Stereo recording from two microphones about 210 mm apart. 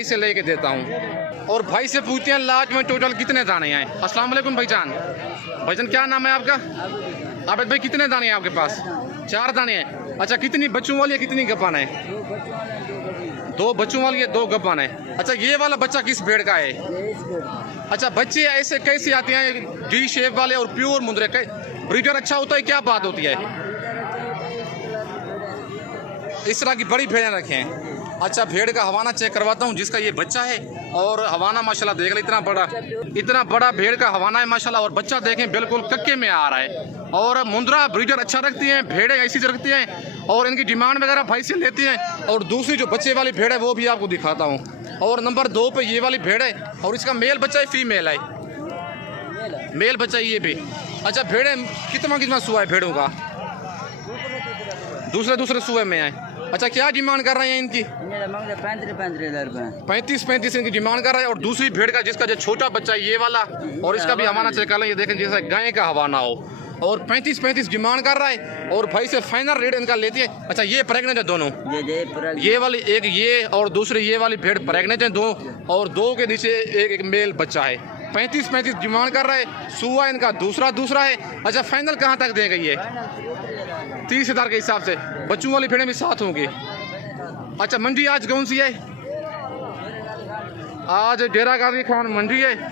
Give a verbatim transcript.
इसे लेके देता हूँ और भाई से पूछते हैं लाज में टोटल कितने दाने हैं। अस्सलाम वालेकुम भाईजान। भाईजान क्या नाम है आपका? आबिद भाई कितने दाने हैं आपके पास? चार दाने हैं। अच्छा कितनी बच्चों वाली है, कितनी गपान है? दो बच्चों वाली है, दो गपान है। अच्छा ये वाला बच्चा किस भेड़ का है? अच्छा बच्चे ऐसे कैसे आते हैं डी शेप वाले और प्योर मुंदरे? ब्रीडर अच्छा होता है, क्या बात होती है? इस तरह की बड़ी भेड़ें रखें। अच्छा भेड़ का हवाना चेक करवाता हूँ जिसका ये बच्चा है और हवाना माशाल्लाह देख ले, इतना बड़ा इतना बड़ा भेड़ का हवाना है माशाल्लाह। और बच्चा देखें बिल्कुल कक्के में आ रहा है। और मुंद्रा ब्रीडर अच्छा रखती हैं, भेड़ें ऐसी रखती हैं और इनकी डिमांड वगैरह भाई से लेती हैं। और दूसरी जो बच्चे वाली भेड़ है वो भी आपको दिखाता हूँ। और नंबर दो पे ये वाली भेड़ है और इसका मेल बच्चा है, फीमेल है, मेल बच्चा ये भी। अच्छा भेड़ें कितना कितना सुआ है भेड़ों का? दूसरे दूसरे सुए में है। अच्छा क्या डिमांड कर रहे हैं इनकी? पैंतीस पैंतीस हज़ार रुपये पैंतीस पैंतीस इनकी डिमांड कर रहे हैं। और दूसरी भेड़ का जिसका जो छोटा बच्चा है ये वाला और इसका भी हवाना चेक कर लें, ये देखें जैसा गाय का हवाना हो और पैंतीस पैंतीस डिमांड कर रहा है और भाई से फाइनल रेट इनका लेती है। अच्छा ये प्रेग्नेंट है दोनों, ये, ये वाली एक ये और दूसरी ये वाली भेड़ प्रेग्नेंट है दो और दो के नीचे एक एक मेल बच्चा है। पैंतीस पैंतीस डिमांड कर रहा है। सुआ इनका दूसरा दूसरा है। अच्छा फाइनल कहाँ तक देंगे ये? तीस हज़ार के हिसाब से। बच्चों वाली भेड़ें भी साथ होंगी। अच्छा मंडी आज कौन सी है? आज डेरा गाजी खान मंडी है।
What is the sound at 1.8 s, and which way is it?
A man's voice, 15° left (ahead or behind).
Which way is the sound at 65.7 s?
40° left (ahead or behind).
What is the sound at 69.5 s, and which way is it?
A man's voice, 15° left (ahead or behind).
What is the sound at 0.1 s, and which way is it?
A man's voice, 20° left (ahead or behind).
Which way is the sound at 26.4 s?
15° left (ahead or behind).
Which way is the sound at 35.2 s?
15° left (ahead or behind).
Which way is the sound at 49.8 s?
20° left (ahead or behind).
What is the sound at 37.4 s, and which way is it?
A man's voice, 15° left (ahead or behind).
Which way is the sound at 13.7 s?
15° left (ahead or behind).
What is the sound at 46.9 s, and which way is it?
A man's voice, 25° left (ahead or behind).